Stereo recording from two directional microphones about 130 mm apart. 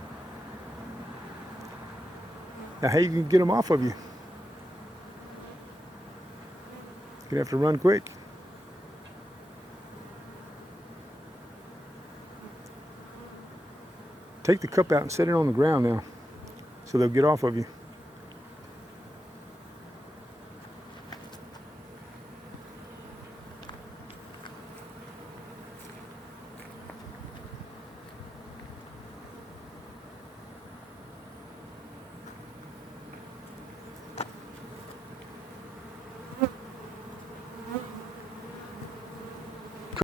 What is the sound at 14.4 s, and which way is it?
Speech, 25° right (ahead or behind).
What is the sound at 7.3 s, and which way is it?
Speech, 25° right (ahead or behind).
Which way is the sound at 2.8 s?
25° right (ahead or behind).